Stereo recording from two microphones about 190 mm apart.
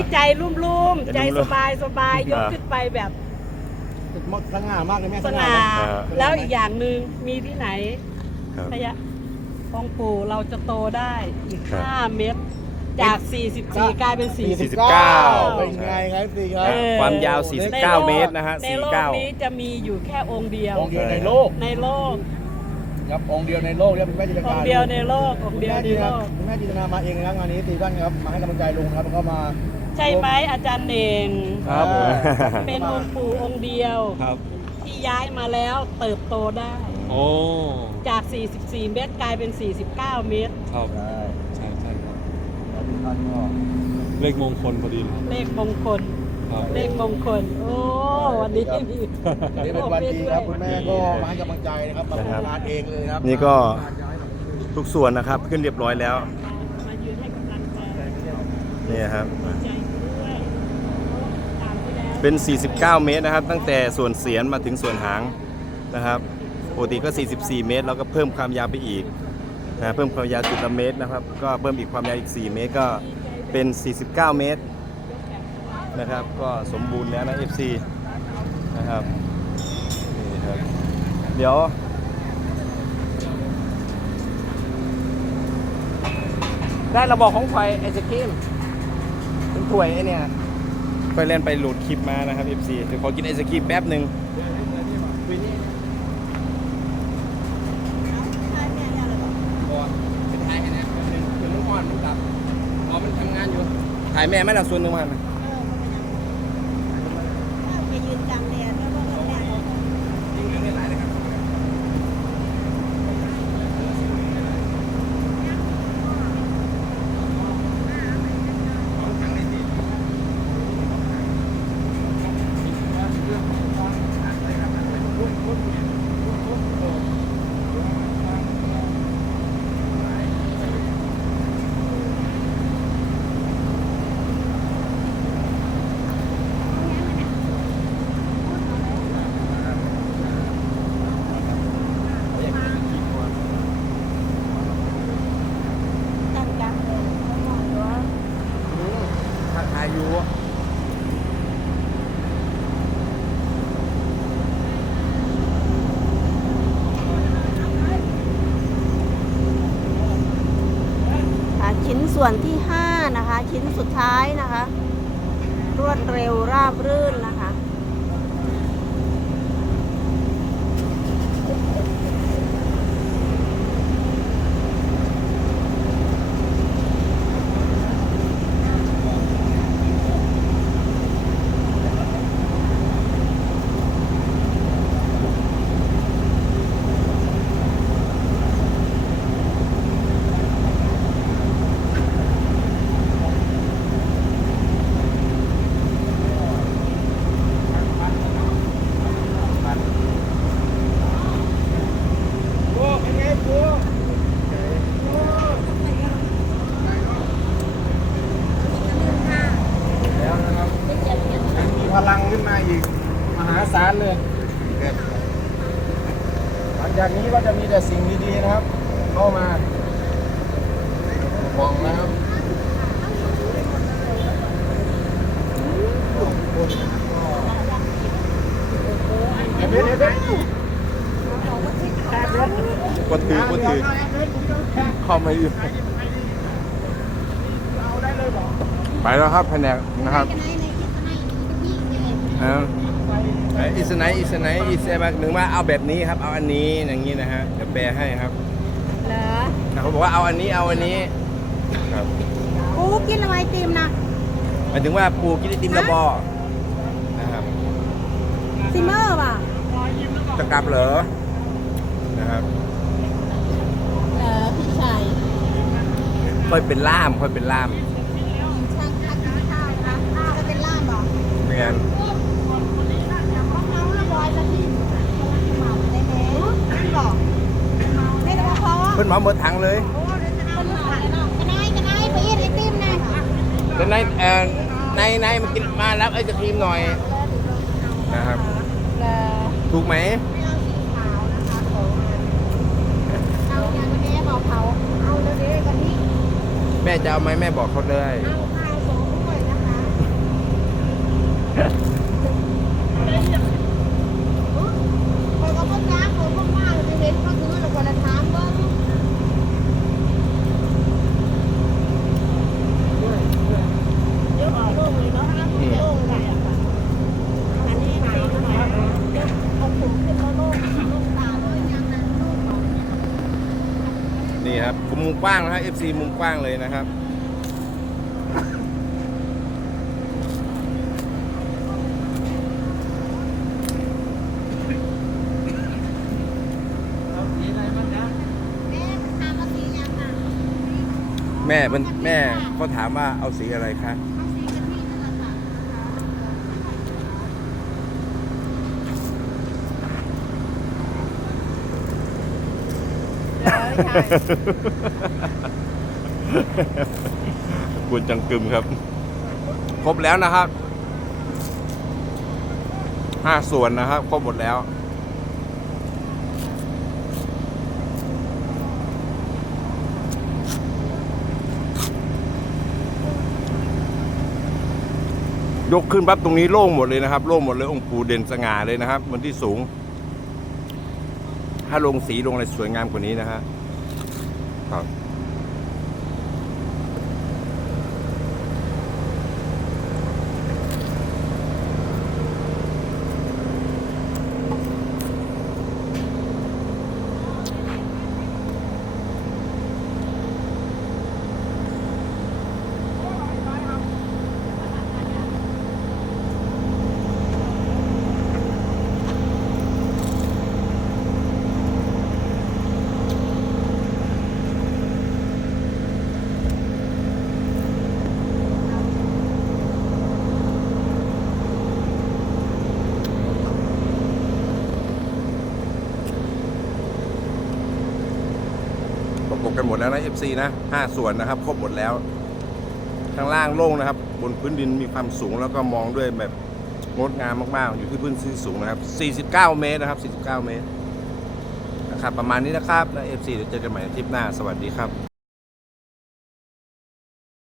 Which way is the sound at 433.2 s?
Centre (ahead or behind).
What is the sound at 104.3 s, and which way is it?
Speech, 45° right (ahead or behind).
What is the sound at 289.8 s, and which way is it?
Speech, 5° left (ahead or behind).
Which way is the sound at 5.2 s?
Centre (ahead or behind).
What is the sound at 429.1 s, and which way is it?
Speech, centre (ahead or behind).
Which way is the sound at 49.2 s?
35° right (ahead or behind).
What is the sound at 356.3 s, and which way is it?
Speech, 5° left (ahead or behind).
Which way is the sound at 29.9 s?
Centre (ahead or behind).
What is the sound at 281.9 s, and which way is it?
Vehicle, 20° right (ahead or behind).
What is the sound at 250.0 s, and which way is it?
Speech, centre (ahead or behind).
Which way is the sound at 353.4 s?
10° left (ahead or behind).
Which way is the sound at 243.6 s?
Centre (ahead or behind).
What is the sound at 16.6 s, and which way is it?
Speech, centre (ahead or behind).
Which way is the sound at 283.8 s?
Centre (ahead or behind).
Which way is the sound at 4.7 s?
35° right (ahead or behind).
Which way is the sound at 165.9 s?
5° right (ahead or behind).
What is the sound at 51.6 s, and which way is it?
Speech, 30° right (ahead or behind).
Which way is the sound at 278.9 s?
15° left (ahead or behind).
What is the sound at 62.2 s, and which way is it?
Speech, centre (ahead or behind).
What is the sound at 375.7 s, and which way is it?
Speech, 10° left (ahead or behind).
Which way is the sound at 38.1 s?
Centre (ahead or behind).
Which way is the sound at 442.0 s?
Centre (ahead or behind).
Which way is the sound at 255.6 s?
10° left (ahead or behind).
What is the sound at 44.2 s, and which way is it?
Speech, 50° right (ahead or behind).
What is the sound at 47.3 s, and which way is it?
Speech, centre (ahead or behind).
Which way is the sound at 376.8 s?
5° left (ahead or behind).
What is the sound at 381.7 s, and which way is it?
Speech, 5° left (ahead or behind).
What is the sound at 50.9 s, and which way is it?
Speech, 5° right (ahead or behind).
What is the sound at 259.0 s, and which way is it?
Vehicle, 10° left (ahead or behind).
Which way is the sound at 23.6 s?
35° right (ahead or behind).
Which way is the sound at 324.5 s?
5° left (ahead or behind).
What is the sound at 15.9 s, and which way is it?
Speech, 35° right (ahead or behind).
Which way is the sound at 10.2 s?
Centre (ahead or behind).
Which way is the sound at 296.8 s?
Centre (ahead or behind).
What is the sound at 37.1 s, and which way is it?
Speech, 50° right (ahead or behind).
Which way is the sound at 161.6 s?
Centre (ahead or behind).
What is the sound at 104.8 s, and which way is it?
Speech, 25° right (ahead or behind).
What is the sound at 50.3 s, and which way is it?
Speech, 25° right (ahead or behind).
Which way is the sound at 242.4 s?
10° right (ahead or behind).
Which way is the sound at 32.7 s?
Centre (ahead or behind).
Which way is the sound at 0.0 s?
Centre (ahead or behind).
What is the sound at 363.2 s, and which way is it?
Speech, centre (ahead or behind).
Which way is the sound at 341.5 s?
Centre (ahead or behind).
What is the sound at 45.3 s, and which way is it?
Speech, centre (ahead or behind).